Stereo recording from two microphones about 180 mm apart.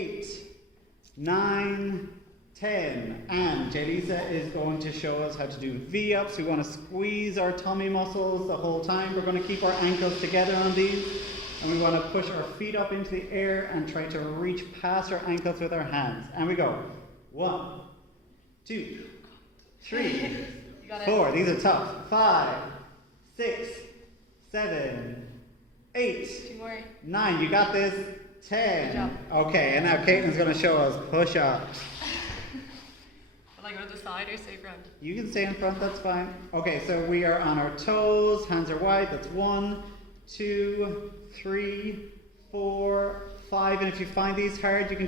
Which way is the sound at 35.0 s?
50° left (ahead or behind).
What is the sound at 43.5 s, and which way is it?
Speech, 60° left (ahead or behind).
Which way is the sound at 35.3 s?
55° left (ahead or behind).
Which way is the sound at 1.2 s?
55° left (ahead or behind).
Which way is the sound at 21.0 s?
55° left (ahead or behind).